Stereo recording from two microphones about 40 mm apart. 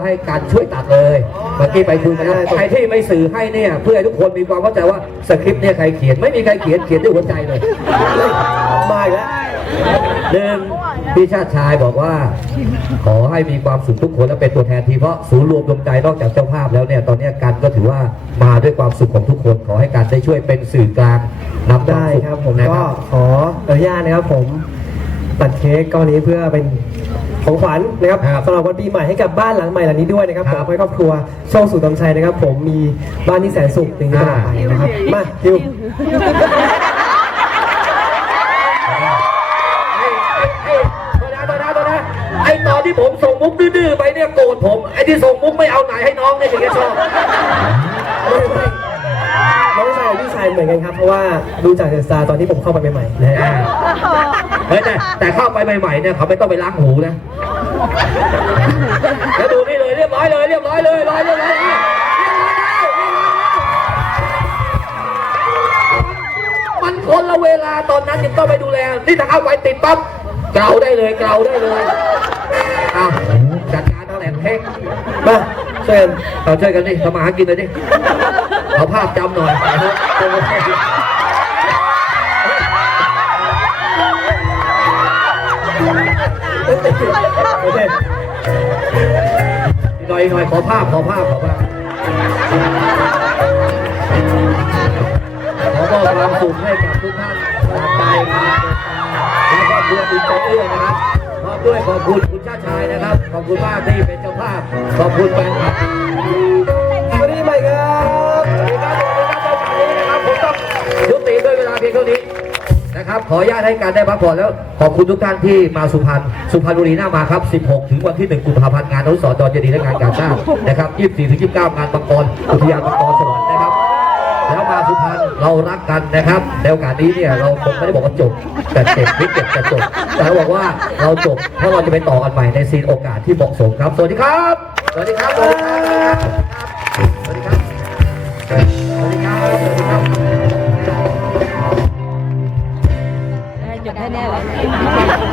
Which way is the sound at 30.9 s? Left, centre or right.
Centre.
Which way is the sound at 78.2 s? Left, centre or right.
Centre.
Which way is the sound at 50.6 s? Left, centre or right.
Centre.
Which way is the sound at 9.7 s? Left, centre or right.
Centre.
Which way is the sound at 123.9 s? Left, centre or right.
Centre.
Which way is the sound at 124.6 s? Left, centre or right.
Centre.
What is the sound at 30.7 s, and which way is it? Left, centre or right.
A man's voice, right.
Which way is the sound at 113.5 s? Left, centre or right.
Centre.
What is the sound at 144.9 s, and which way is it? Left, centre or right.
Speech, right.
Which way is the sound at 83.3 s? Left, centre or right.
Right.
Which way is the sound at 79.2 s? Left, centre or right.
Centre.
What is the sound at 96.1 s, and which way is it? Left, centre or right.
Speech, centre.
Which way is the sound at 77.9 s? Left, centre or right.
Right.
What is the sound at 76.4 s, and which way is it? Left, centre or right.
A man's voice, centre.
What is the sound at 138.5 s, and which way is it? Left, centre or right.
Music, centre.